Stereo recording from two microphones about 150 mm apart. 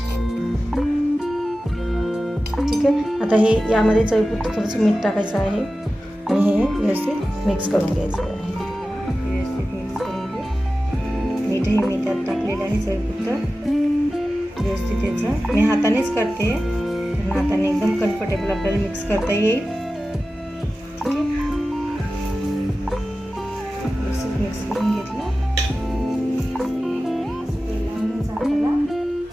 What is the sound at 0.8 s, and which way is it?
Music, centre (ahead or behind).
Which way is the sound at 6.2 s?
10° right (ahead or behind).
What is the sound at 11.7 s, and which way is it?
Music, 20° left (ahead or behind).